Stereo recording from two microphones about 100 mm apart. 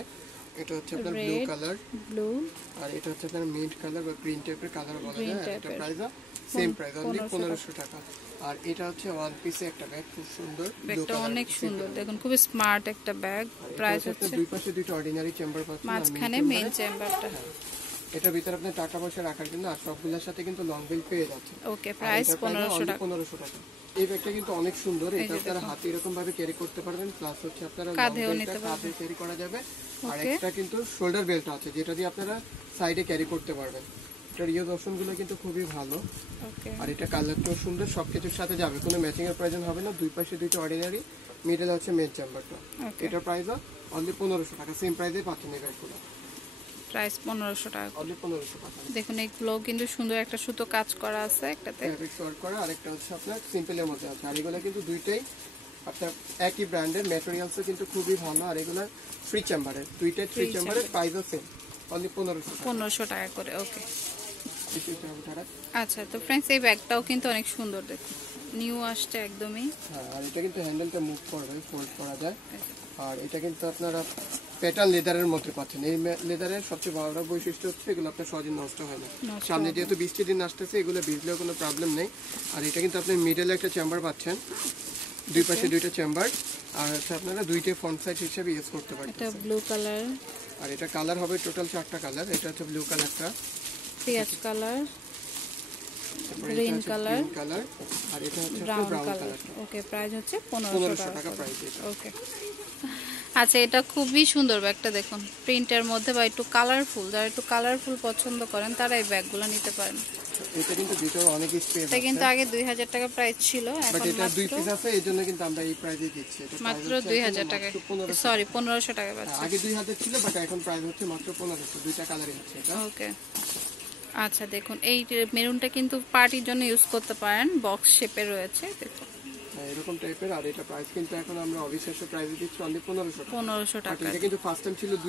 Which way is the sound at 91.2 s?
15° right (ahead or behind).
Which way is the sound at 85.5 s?
Centre (ahead or behind).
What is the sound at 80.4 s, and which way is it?
Speech, 10° left (ahead or behind).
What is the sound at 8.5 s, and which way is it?
Speech, 5° left (ahead or behind).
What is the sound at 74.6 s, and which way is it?
Speech, centre (ahead or behind).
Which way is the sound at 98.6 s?
15° left (ahead or behind).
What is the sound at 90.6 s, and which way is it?
Speech, 5° left (ahead or behind).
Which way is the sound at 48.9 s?
Centre (ahead or behind).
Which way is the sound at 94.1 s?
5° left (ahead or behind).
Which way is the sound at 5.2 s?
Centre (ahead or behind).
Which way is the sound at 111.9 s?
5° right (ahead or behind).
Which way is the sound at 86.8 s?
10° left (ahead or behind).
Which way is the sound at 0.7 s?
5° left (ahead or behind).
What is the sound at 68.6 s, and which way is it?
Speech, 5° left (ahead or behind).